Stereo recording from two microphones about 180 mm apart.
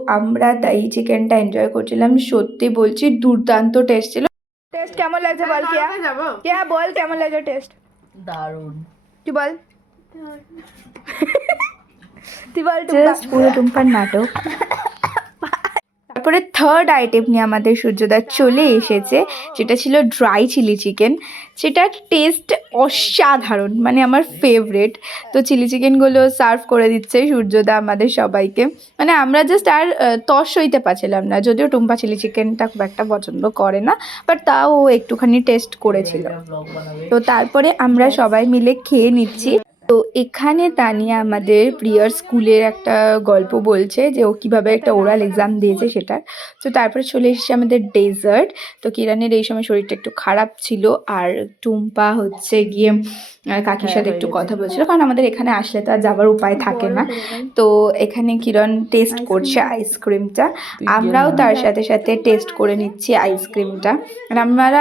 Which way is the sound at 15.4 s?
20° right (ahead or behind).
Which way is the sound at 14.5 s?
10° left (ahead or behind).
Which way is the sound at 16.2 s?
5° right (ahead or behind).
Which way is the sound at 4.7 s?
15° right (ahead or behind).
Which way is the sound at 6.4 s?
10° right (ahead or behind).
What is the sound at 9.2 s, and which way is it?
A woman's voice, centre (ahead or behind).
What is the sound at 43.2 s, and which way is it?
Speech, 10° right (ahead or behind).